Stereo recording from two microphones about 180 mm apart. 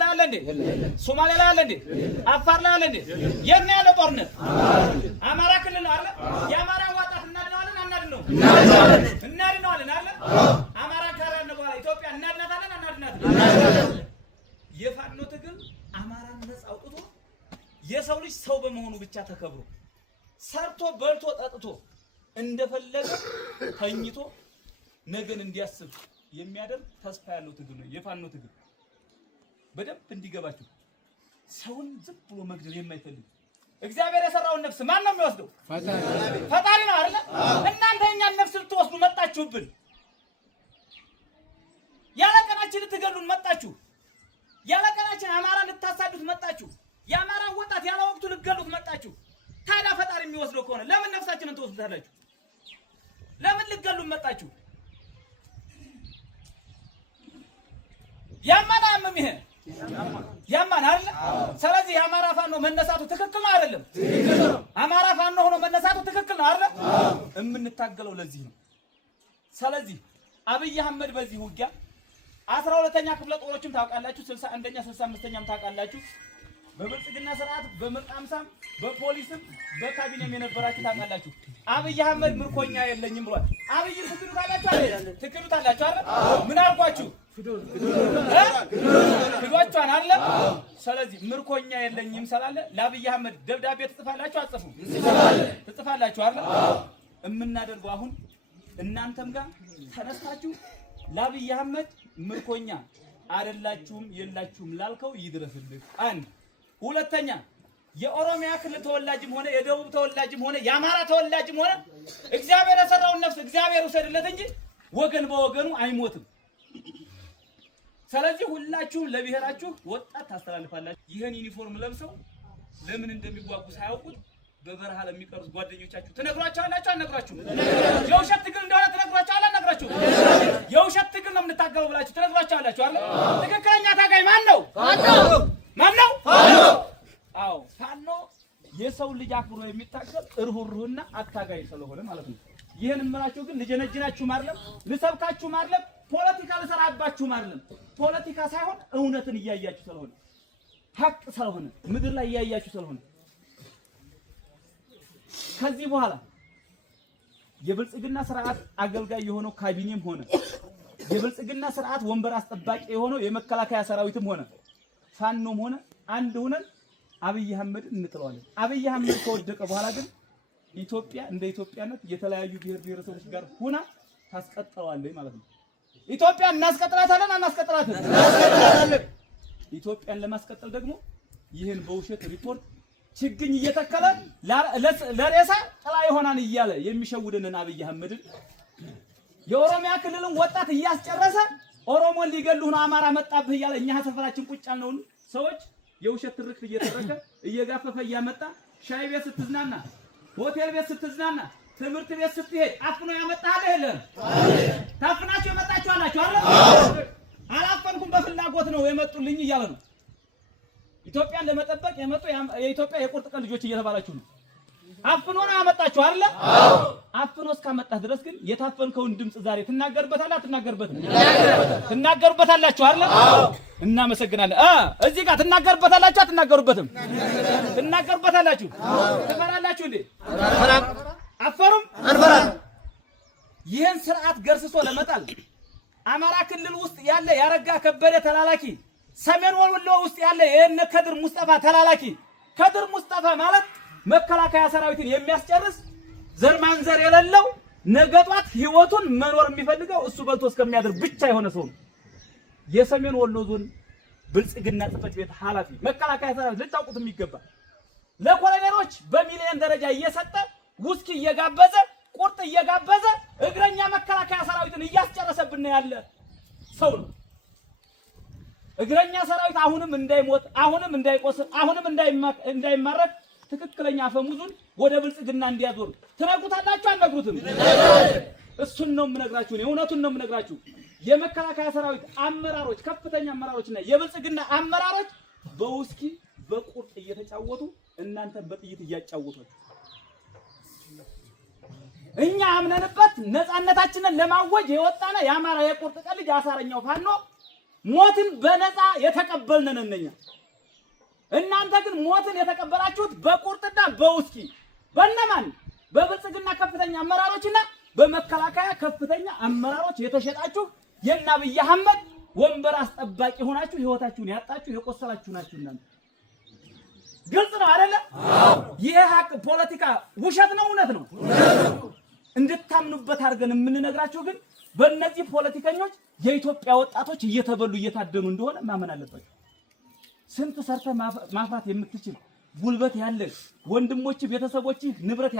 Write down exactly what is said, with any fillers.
አለ እንዴ? ሶማሌ ላይ አለ እንዴ? አፋር ላይ አለ እንዴ? የት ነው ያለው ጦርነት? አማራ ክልል ነው አይደል? የአማራ ወጣት እናድነዋለን አናድነው? እናድነዋለን እናድነዋለን አይደል? አማራ ካራነ በኋላ ኢትዮጵያ እናድናታለን አናድናታለን? የፋኖ ትግል አማራን ነፃ አውጥቶ የሰው ልጅ ሰው በመሆኑ ብቻ ተከብሮ ሰርቶ በልቶ ጠጥቶ እንደፈለገ ተኝቶ ነገን እንዲያስብ የሚያደርግ ተስፋ ያለው ትግል ነው የፋኖ ትግል። በደንብ እንዲገባችሁ ሰውን ዝም ብሎ መግደል የማይፈልግ እግዚአብሔር የሰራውን ነፍስ ማን ነው የሚወስደው? ፈጣሪ ፈጣሪ ነው አይደል? እናንተ የኛን ነፍስ ልትወስዱ መጣችሁብን። ያለቀናችን ልትገሉን መጣችሁ። ያለቀናችን አማራን ልታሳዱት መጣችሁ። የአማራ ወጣት ያለ ወቅቱ ልትገሉት መጣችሁ። ታዲያ ፈጣሪ የሚወስደው ከሆነ ለምን ነፍሳችንን ትወስዱታላችሁ? ለምን ልትገሉን መጣችሁ? ያማና ያመም ይሄ ያማና አይደል? ስለዚህ የአማራ ፋኖ መነሳቱ ትክክል ነው አይደለም? ትክክል ነው። አማራ ፋኖ ሆኖ መነሳቱ ትክክል ነው አይደል? እምንታገለው ለዚህ ነው። ስለዚህ አብይ አህመድ በዚህ ውጊያ አስራ ሁለተኛ ክፍለ ጦሮችም ታውቃላችሁ፣ ስልሳ አንደኛ ስልሳ አምስተኛም ታውቃላችሁ። በብልጽግና ስርዓት በመቃምሳም በፖሊስም በካቢኔም የነበራችሁ ታውቃላችሁ። አብይ አህመድ ምርኮኛ የለኝም ብሏል። አብይ ትክዱታላችሁ አይደል? ትክዱታላችሁ አይደል? ምን አርጓችሁ ክዷችኋን አይደል? ስለዚህ ምርኮኛ የለኝም ስላለ ለአብይ አህመድ ደብዳቤ ትጽፋላችሁ አጽፉ ትጽፋላችሁ አይደል? እምናደርገው አሁን እናንተም ጋር ተነስታችሁ ለአብይ አህመድ ምርኮኛ አይደላችሁም የላችሁም ላልከው ይድረስልህ። አንድ ሁለተኛ የኦሮሚያ ክልል ተወላጅም ሆነ የደቡብ ተወላጅም ሆነ የአማራ ተወላጅም ሆነ እግዚአብሔር የሰራውን ነፍስ እግዚአብሔር ውሰድለት እንጂ ወገን በወገኑ አይሞትም። ስለዚህ ሁላችሁም ለብሔራችሁ ወጣት ታስተላልፋላችሁ። ይሄን ዩኒፎርም ለብሰው ለምን እንደሚዋጉ ሳያውቁት በበረሃ ለሚቀሩት ጓደኞቻችሁ ትነግሯቸዋላችሁ አትነግሯችሁም? የውሸት ትግል እንደሆነ ትነግሯቸዋላችሁ አትነግሯችሁም? የውሸት ትግል ነው የምንታገለው ብላችሁ ትነግሯቸዋላችሁ አይደል? ትክክለኛ ታጋይ ማን ነው? ፋኖ ማን ነው? ፋኖ። አዎ ፋኖ የሰው ልጅ አክብሮ የሚታገል እርሁሩህና አታጋይ ስለሆነ ማለት ነው። ይሄን እምራችሁ ግን ልጀነጅናችሁ አይደለም፣ ልሰብካችሁ አይደለም፣ ፖለቲካ ልሰራባችሁ አይደለም። ፖለቲካ ሳይሆን እውነትን እያያችሁ ስለሆነ ሀቅ ስለሆነ ምድር ላይ እያያችሁ ስለሆነ ከዚህ በኋላ የብልጽግና ስርዓት አገልጋይ የሆነው ካቢኔም ሆነ የብልጽግና ስርዓት ወንበር አስጠባቂ የሆነው የመከላከያ ሰራዊትም ሆነ ፋኖም ሆነ አንድ ሆነን አብይ አህመድ እንጥለዋለን። አብይ አህመድ ከወደቀ በኋላ ግን ኢትዮጵያ እንደ ኢትዮጵያነት የተለያዩ ብሔር ብሔረሰቦች ጋር ሆና ታስቀጥለዋለች ማለት ነው። ኢትዮጵያ እናስቀጥላታለን አናስቀጥላታለን? እናስቀጥላታለን። ኢትዮጵያን ለማስቀጠል ደግሞ ይህን በውሸት ሪፖርት ችግኝ እየተከለ ለሬሳ ጥላ ይሆናል እያለ የሚሸውድንን አብይ አህመድን የኦሮሚያ ክልልን ወጣት እያስጨረሰ ኦሮሞን ሊገሉህ ነው አማራ መጣብህ እያለ እኛ ሰፈራችን ቁጭ ያልነውን ሰዎች የውሸት ትርክት እየተረከ እየጋፈፈ እያመጣ ሻይ ቤት ስትዝናና፣ ሆቴል ቤት ስትዝናና፣ ትምህርት ቤት ስትሄድ አፍኖ ያመጣህ አይደለም? ታፍናችሁ የመጣችሁ አላችሁ አይደል? አላፈንኩም በፍላጎት ነው የመጡልኝ እያለ ነው። ኢትዮጵያን ለመጠበቅ የመጡ የኢትዮጵያ የቁርጥ ቀን ልጆች እየተባላችሁ ነው። አፍኖ ነው ያመጣችሁ አይደል? አፍኖ እስካመጣህ ድረስ ግን የታፈንከውን ድምጽ ዛሬ ትናገርበታለህ አትናገርበትም? ትናገርበታላችሁ አይደል? እናመሰግናለን። አ እዚህ ጋር ትናገርበታላችሁ አትናገሩበትም? ትናገርበታላችሁ። ትፈራላችሁ እንዴ? አፈሩም አንፈራም። ይህን ስርዓት ገርስሶ ለመጣል አማራ ክልል ውስጥ ያለ ያረጋ ከበደ ተላላኪ፣ ሰሜን ወሎ ውስጥ ያለ የነ ከድር ሙስጠፋ ተላላኪ፣ ከድር ሙስጠፋ ማለት መከላከያ ሰራዊትን የሚያስጨርስ ዘር ማንዘር የሌለው ነገጧት ህይወቱን መኖር የሚፈልገው እሱ በልቶ እስከሚያድር ብቻ የሆነ ሰው ነው። የሰሜን ወሎ ዞን ብልጽግና ጽፈት ቤት ኃላፊ መከላከያ ሰራዊት ልታውቁት የሚገባ ለኮሎኔሎች በሚሊዮን ደረጃ እየሰጠ ውስኪ እየጋበዘ ቁርጥ እየጋበዘ እግረኛ መከላከያ ሰራዊትን እያስጨረሰብን ያለ ሰው ነው። እግረኛ ሰራዊት አሁንም እንዳይሞት፣ አሁንም እንዳይቆስል፣ አሁንም እንዳይማረክ ትክክለኛ ፈሙዙን ወደ ብልጽግና እንዲያዞር ትነግሩታላችሁ አልነግሩትም? እሱን ነው የምነግራችሁ፣ እውነቱን ነው የምነግራችሁ። የመከላከያ ሰራዊት አመራሮች፣ ከፍተኛ አመራሮችና የብልጽግና አመራሮች በውስኪ በቁርጥ እየተጫወቱ እናንተ በጥይት እያጫወቷችሁ እኛ አምነንበት ነፃነታችንን ለማወጅ የወጣነ የአማራ የቁርጥ ቀን ልጅ አሳረኛው ፋኖ ሞትን በነፃ የተቀበልነን እነኛ። እናንተ ግን ሞትን የተቀበላችሁት በቁርጥና በውስኪ በእነማን በብልጽግና ከፍተኛ አመራሮችና በመከላከያ ከፍተኛ አመራሮች የተሸጣችሁ የና አብይ አህመድ ወንበር አስጠባቂ ሆናችሁ ህይወታችሁን ያጣችሁ የቆሰላችሁ ናችሁ እናንተ። ግልጽ ነው አይደለ? ይሄ ሀቅ ፖለቲካ ውሸት ነው እውነት ነው? እንድታምኑበት አድርገን የምንነግራችሁ ግን በእነዚህ ፖለቲከኞች የኢትዮጵያ ወጣቶች እየተበሉ እየታደኑ እንደሆነ ማመን አለባችሁ። ስንት ሰርተ ማፍራት የምትችል ጉልበት ያለህ ወንድሞች ቤተሰቦች ንብረት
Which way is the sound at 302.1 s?
10° right (ahead or behind).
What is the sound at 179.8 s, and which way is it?
A man's voice, 30° right (ahead or behind).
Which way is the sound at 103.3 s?
25° left (ahead or behind).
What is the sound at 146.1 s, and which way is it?
A man's voice, 70° right (ahead or behind).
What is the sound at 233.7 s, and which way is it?
A man's voice, 60° right (ahead or behind).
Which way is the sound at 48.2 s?
80° left.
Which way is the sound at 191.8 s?
25° right (ahead or behind).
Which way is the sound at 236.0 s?
55° right (ahead or behind).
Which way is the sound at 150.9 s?
35° right (ahead or behind).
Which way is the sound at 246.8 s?
20° right (ahead or behind).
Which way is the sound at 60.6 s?
30° left (ahead or behind).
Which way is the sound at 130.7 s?
55° left (ahead or behind).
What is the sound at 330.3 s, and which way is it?
A man's voice, 25° right (ahead or behind).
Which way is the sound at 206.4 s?
30° right (ahead or behind).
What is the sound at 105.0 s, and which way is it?
A man's voice, 60° left (ahead or behind).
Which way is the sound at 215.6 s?
30° right (ahead or behind).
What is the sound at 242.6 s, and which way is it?
Speech, 30° right (ahead or behind).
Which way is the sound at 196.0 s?
70° right (ahead or behind).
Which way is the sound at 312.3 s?
35° right (ahead or behind).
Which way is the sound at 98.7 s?
60° left (ahead or behind).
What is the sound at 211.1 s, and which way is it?
A man's voice, 45° right (ahead or behind).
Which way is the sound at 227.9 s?
40° right (ahead or behind).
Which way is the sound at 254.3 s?
10° right (ahead or behind).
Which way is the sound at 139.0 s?
20° left (ahead or behind).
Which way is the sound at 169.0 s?
40° left (ahead or behind).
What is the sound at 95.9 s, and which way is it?
A man's voice, 30° left (ahead or behind).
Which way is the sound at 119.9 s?
55° left (ahead or behind).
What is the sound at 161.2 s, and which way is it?
Speech, 20° right (ahead or behind).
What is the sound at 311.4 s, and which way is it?
A woman's voice, 20° right (ahead or behind).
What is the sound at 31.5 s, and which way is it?
A man's voice, 30° left (ahead or behind).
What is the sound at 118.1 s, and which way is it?
A man's voice, 55° left (ahead or behind).